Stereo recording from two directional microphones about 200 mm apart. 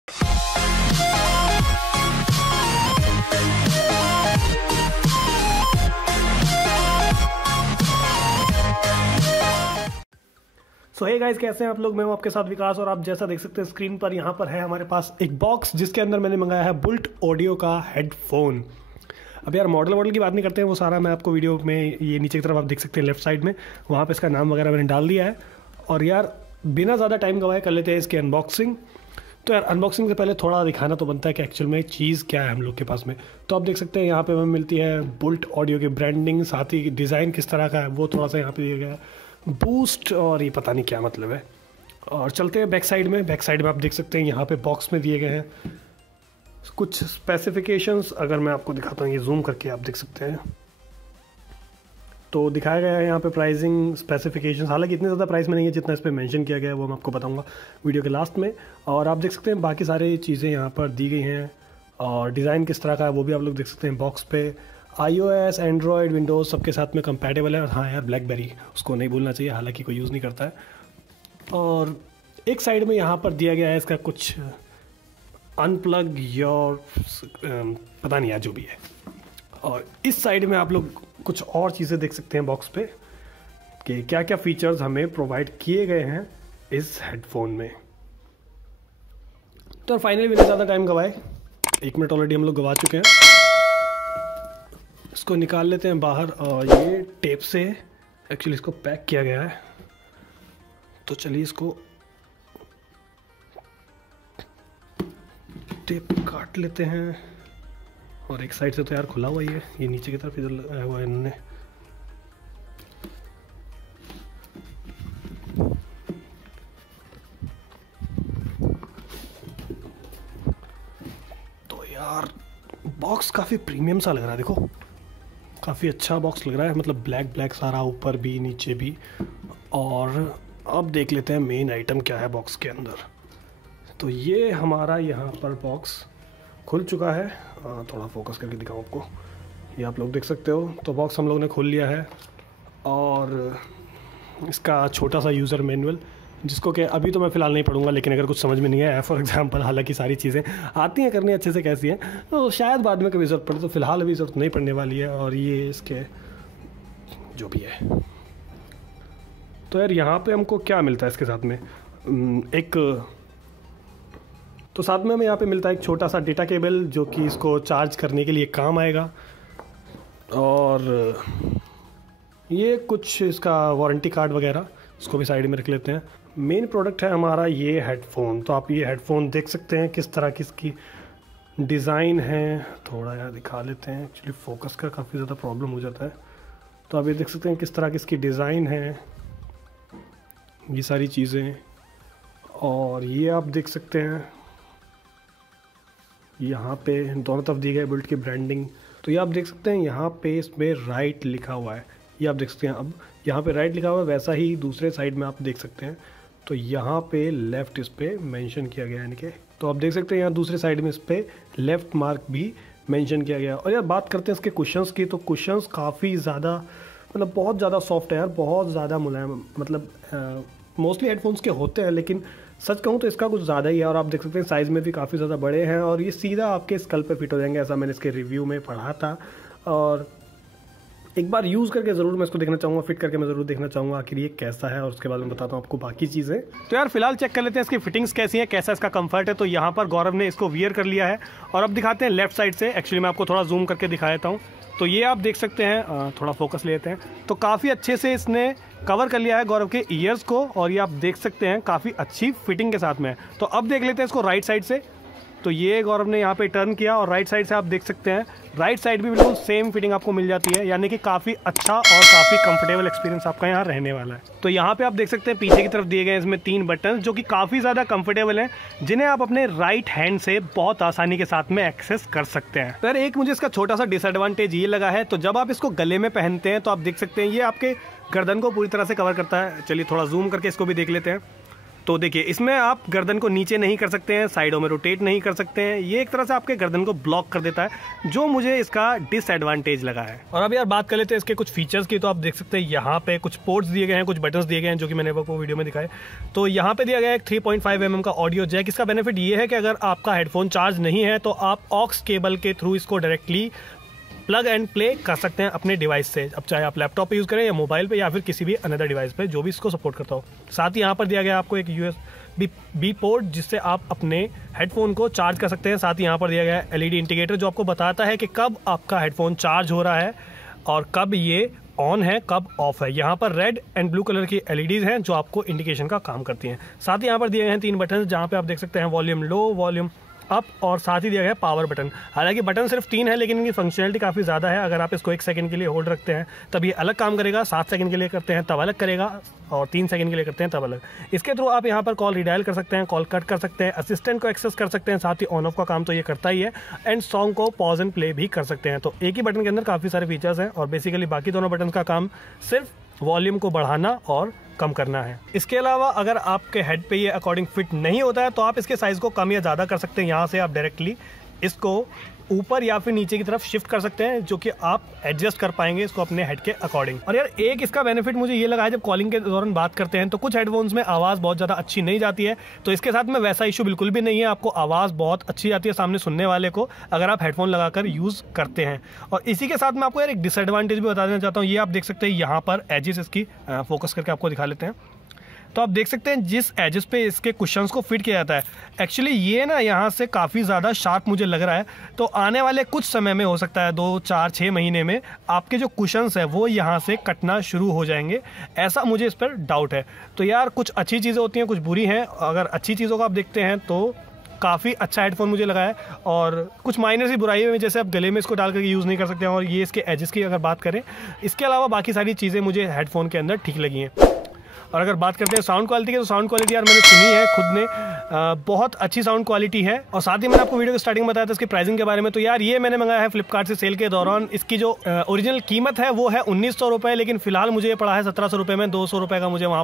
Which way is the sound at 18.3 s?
50° right (ahead or behind).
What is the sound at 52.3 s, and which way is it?
Speech, 15° right (ahead or behind).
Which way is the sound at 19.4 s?
40° right (ahead or behind).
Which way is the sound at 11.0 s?
15° right (ahead or behind).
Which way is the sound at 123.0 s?
55° right (ahead or behind).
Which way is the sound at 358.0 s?
Centre (ahead or behind).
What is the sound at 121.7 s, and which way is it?
Music, 25° right (ahead or behind).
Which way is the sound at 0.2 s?
Centre (ahead or behind).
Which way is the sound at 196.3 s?
15° right (ahead or behind).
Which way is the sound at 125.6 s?
45° right (ahead or behind).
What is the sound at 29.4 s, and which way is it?
Speech, 40° right (ahead or behind).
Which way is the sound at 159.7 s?
60° right (ahead or behind).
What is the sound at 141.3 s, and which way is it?
Speech, 45° right (ahead or behind).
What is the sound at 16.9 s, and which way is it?
Speech, 40° right (ahead or behind).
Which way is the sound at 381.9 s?
5° left (ahead or behind).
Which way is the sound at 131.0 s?
35° right (ahead or behind).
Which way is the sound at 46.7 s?
20° right (ahead or behind).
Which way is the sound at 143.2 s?
55° right (ahead or behind).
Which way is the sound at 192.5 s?
25° right (ahead or behind).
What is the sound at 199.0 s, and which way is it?
Speech, 5° right (ahead or behind).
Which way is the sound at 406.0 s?
5° left (ahead or behind).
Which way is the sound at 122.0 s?
45° right (ahead or behind).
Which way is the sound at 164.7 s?
15° right (ahead or behind).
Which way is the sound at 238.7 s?
Centre (ahead or behind).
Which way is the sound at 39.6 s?
50° right (ahead or behind).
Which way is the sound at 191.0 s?
35° right (ahead or behind).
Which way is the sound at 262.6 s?
Centre (ahead or behind).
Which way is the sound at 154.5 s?
35° right (ahead or behind).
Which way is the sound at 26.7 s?
30° right (ahead or behind).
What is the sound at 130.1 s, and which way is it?
Speech, 50° right (ahead or behind).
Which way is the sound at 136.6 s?
15° right (ahead or behind).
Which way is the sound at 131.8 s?
50° right (ahead or behind).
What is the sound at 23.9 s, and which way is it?
Speech, 55° right (ahead or behind).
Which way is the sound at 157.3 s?
20° right (ahead or behind).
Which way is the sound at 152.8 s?
55° right (ahead or behind).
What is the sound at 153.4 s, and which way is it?
A man's voice, 25° right (ahead or behind).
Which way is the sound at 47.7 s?
10° right (ahead or behind).